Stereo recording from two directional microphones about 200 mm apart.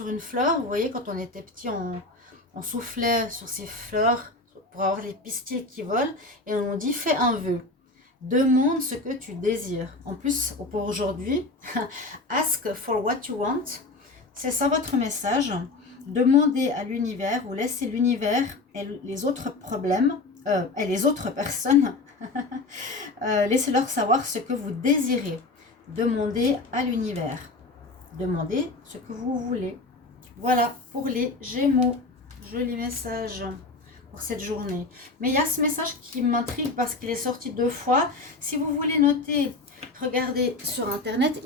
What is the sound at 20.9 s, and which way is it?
A woman's voice, 40° right (ahead or behind).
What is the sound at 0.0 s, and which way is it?
A woman's voice, 40° right (ahead or behind).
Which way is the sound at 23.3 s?
40° right (ahead or behind).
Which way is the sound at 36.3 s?
45° right (ahead or behind).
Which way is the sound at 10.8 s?
45° right (ahead or behind).